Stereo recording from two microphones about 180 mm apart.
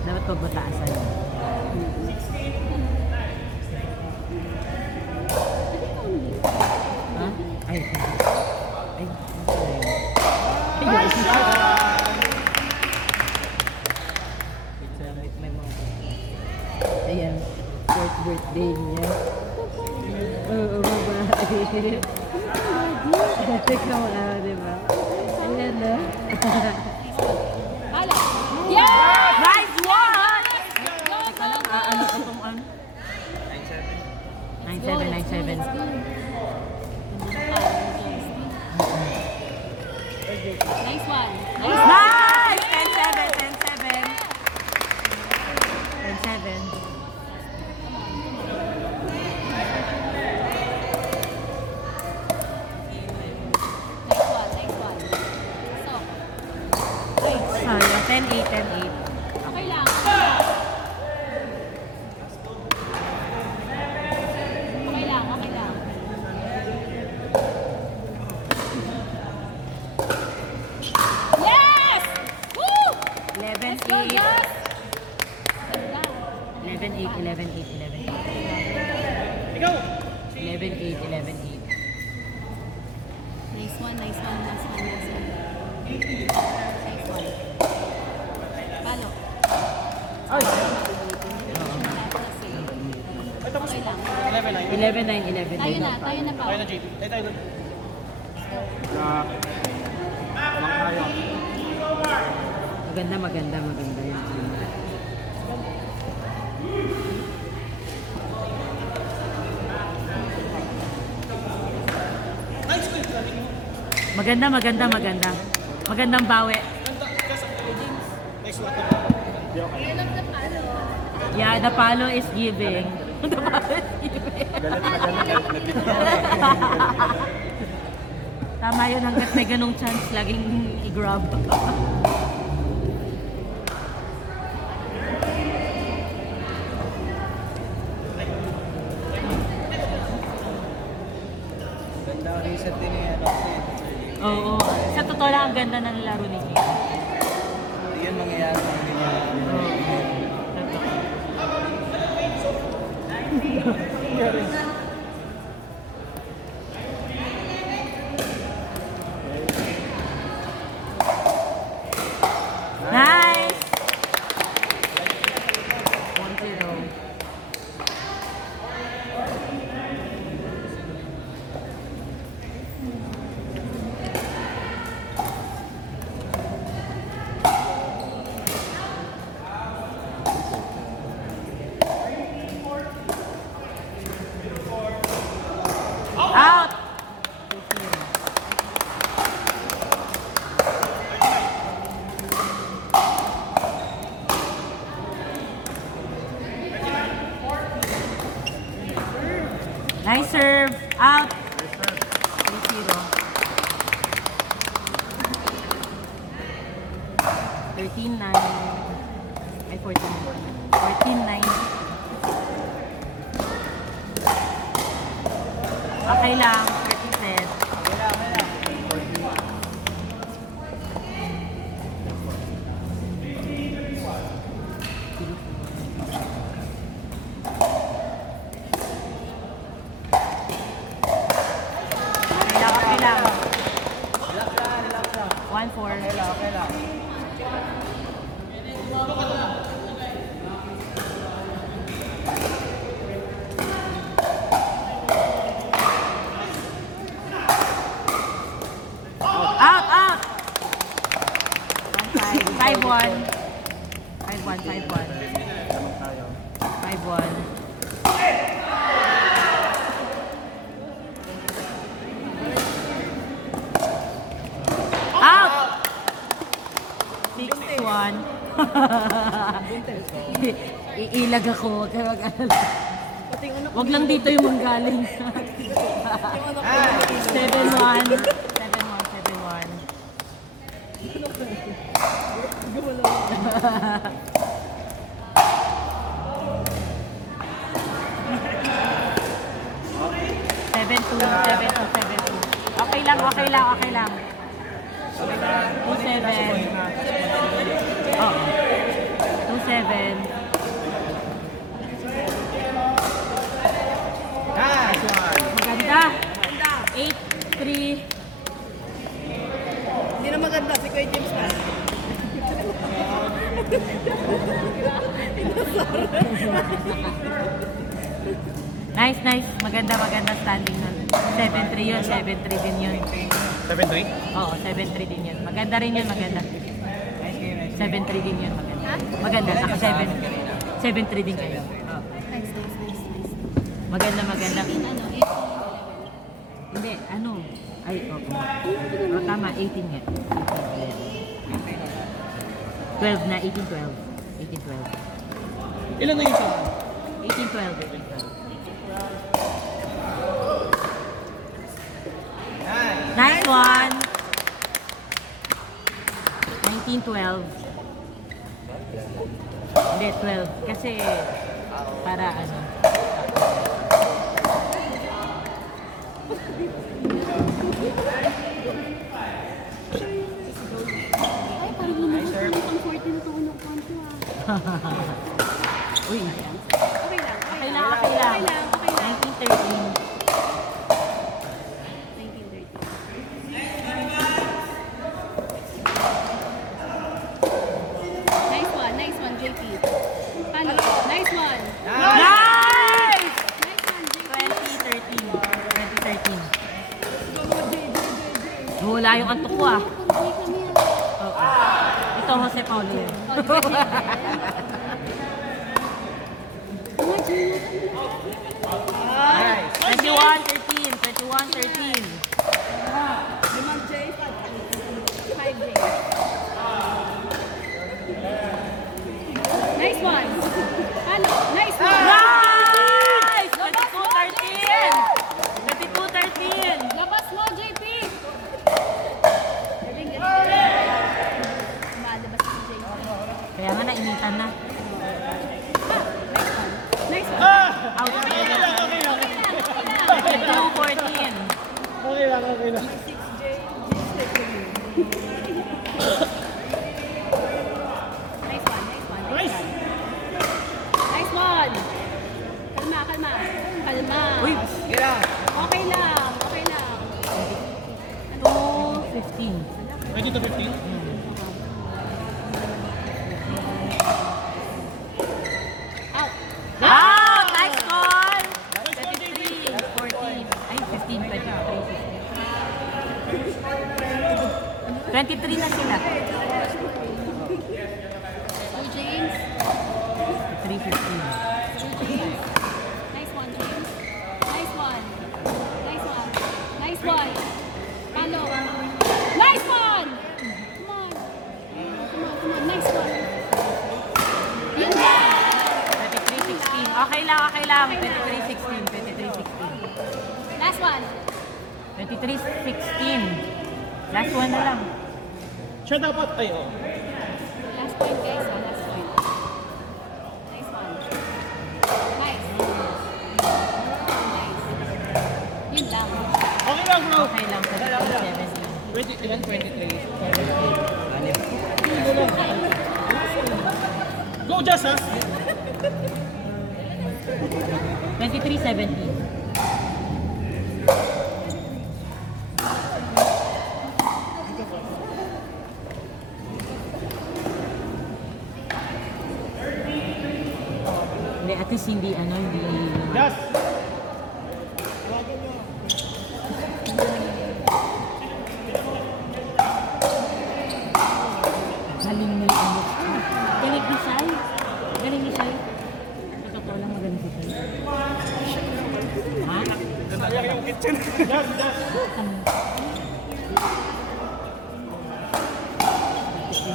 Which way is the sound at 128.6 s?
15° left (ahead or behind).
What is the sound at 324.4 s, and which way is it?
Speech, 10° left (ahead or behind).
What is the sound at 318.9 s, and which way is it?
Speech, 10° left (ahead or behind).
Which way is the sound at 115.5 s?
10° left (ahead or behind).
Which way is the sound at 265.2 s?
10° left (ahead or behind).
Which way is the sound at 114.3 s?
10° left (ahead or behind).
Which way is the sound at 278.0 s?
25° right (ahead or behind).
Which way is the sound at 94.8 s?
10° left (ahead or behind).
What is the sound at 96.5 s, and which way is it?
Speech, 50° right (ahead or behind).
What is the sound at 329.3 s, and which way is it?
Speech, 15° left (ahead or behind).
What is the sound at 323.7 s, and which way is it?
Speech, 10° right (ahead or behind).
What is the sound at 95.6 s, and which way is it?
A woman's voice, 30° left (ahead or behind).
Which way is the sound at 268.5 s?
10° left (ahead or behind).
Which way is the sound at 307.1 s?
35° left (ahead or behind).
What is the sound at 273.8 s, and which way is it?
A man's voice, 20° left (ahead or behind).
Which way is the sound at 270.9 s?
15° left (ahead or behind).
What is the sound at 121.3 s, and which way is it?
A woman's voice, 10° left (ahead or behind).